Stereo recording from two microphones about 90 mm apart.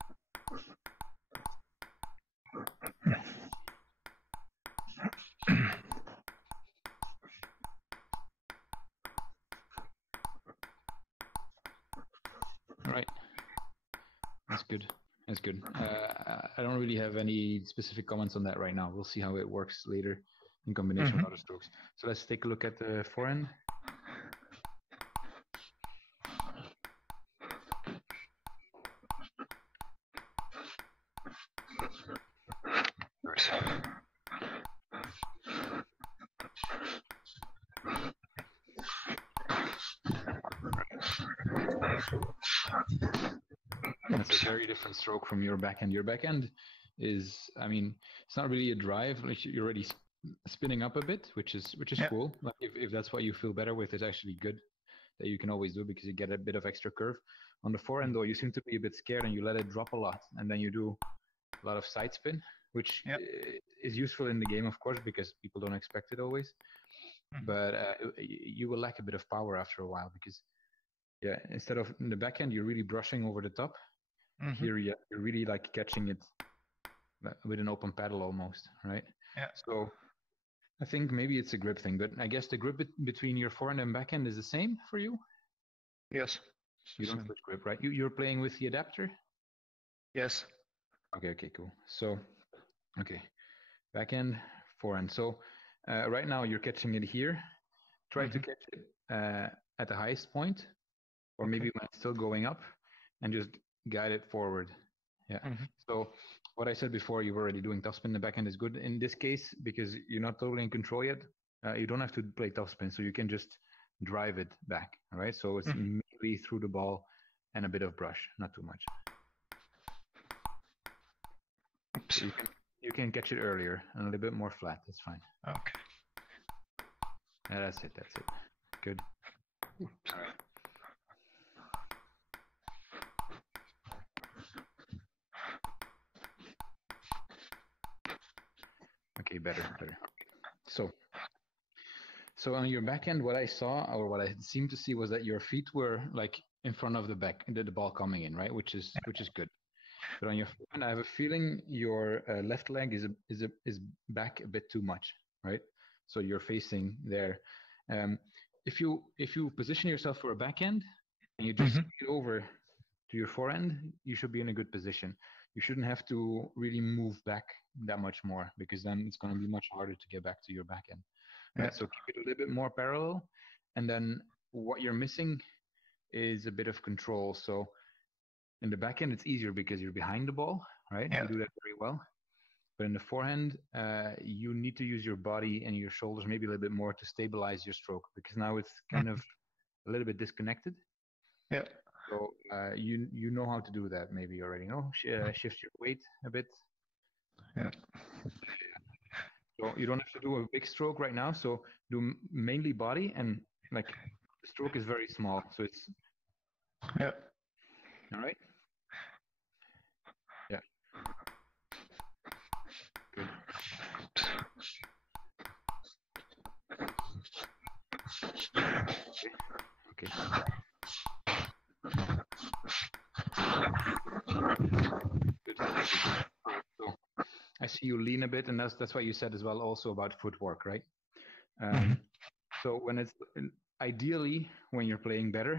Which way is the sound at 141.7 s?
45° left (ahead or behind).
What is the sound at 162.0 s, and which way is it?
Speech, 40° left (ahead or behind).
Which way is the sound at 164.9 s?
35° left (ahead or behind).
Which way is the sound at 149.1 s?
60° left (ahead or behind).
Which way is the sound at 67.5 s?
45° left (ahead or behind).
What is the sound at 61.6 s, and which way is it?
Speech, 45° left (ahead or behind).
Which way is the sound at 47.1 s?
60° left (ahead or behind).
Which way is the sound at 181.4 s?
30° left (ahead or behind).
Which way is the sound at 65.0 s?
45° left (ahead or behind).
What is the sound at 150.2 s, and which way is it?
Speech, 50° left (ahead or behind).